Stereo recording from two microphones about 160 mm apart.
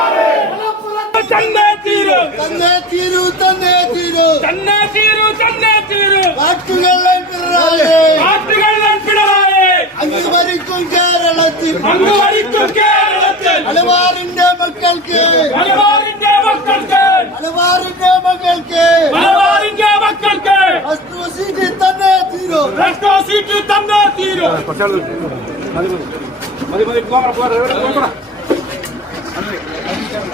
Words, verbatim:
തന്നെ തീരൂ തന്നെ തീരൂ തന്നെ തീരൂ തന്നെ തീരൂ തന്നെ തീരൂ കാട്ടുകള്ളൻ പിണറായി കാട്ടുകള്ളൻ പിണറായി അങ്ങ് ഭരിക്കും കേരളത്തിൽ അങ്ങ് ഭരിക്കും കേരളത്തിൽ മലബാറിന്റെ മക്കൾക്ക് മലബാറിന്റെ മക്കൾക്ക് മലബാറിന്റെ മക്കൾക്ക് മലബാറിന്റെ മക്കൾക്ക് റെസ്റ്റോ സീറ്റ് തന്നെ തീരൂ റെസ്റ്റോ സീറ്റ് തന്നെ തീരൂ മതി മതി മതി പോകാം പോകാം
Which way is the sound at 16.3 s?
15° left (ahead or behind).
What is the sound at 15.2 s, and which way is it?
Chatter, 45° left (ahead or behind).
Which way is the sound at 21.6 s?
Centre (ahead or behind).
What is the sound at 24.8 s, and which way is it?
A man's voice, 15° right (ahead or behind).